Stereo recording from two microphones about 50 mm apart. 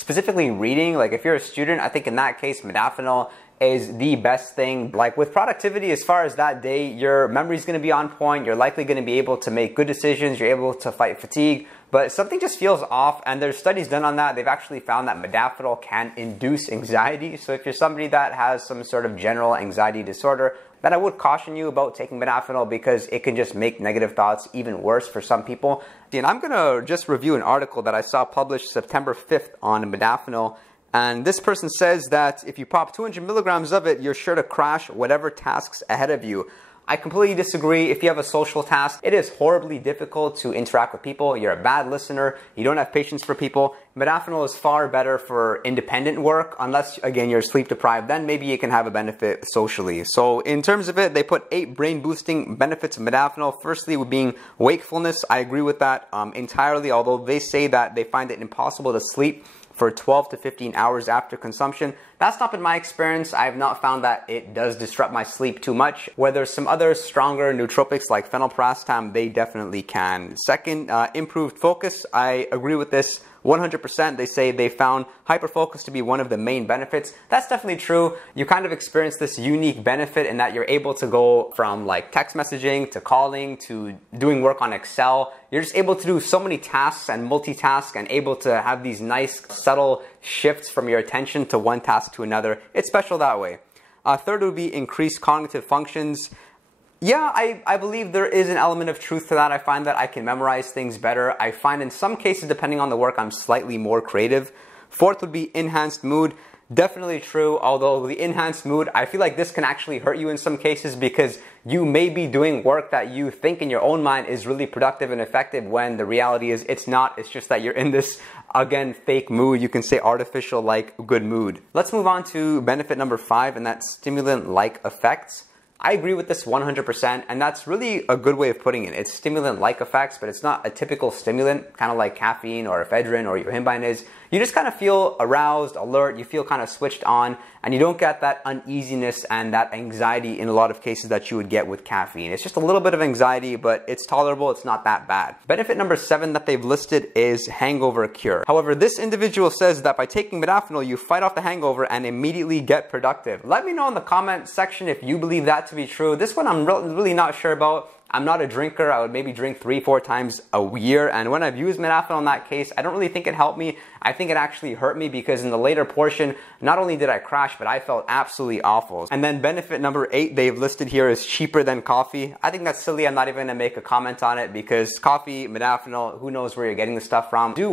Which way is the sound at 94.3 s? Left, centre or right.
Centre.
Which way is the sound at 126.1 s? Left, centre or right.
Left.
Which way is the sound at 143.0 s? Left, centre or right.
Left.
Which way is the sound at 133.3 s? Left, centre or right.
Left.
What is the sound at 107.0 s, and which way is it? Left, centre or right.
Speech, left.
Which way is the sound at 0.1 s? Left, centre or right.
Left.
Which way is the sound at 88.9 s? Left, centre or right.
Left.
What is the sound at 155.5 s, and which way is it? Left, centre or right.
A man's voice, left.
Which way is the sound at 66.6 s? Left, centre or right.
Left.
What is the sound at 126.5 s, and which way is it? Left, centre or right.
Speech, left.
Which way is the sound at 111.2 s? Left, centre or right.
Left.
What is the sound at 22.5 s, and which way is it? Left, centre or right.
Speech, centre.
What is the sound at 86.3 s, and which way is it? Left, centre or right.
Speech, left.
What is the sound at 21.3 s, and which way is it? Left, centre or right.
Speech, centre.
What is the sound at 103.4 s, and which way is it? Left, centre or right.
Speech, left.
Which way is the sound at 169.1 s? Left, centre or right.
Left.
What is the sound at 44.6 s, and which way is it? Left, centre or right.
Speech, left.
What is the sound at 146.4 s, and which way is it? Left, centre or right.
Speech, centre.